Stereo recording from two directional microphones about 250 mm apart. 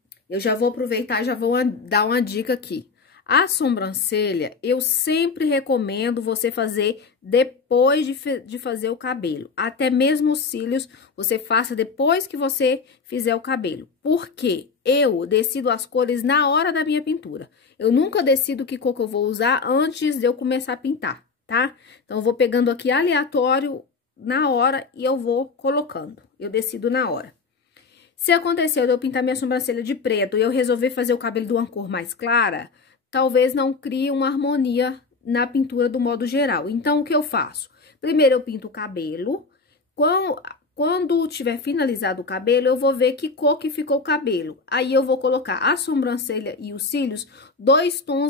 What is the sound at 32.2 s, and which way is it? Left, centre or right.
Speech, left.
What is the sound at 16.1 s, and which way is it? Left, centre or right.
Speech, left.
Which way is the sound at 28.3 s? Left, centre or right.
Left.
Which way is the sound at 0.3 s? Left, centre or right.
Left.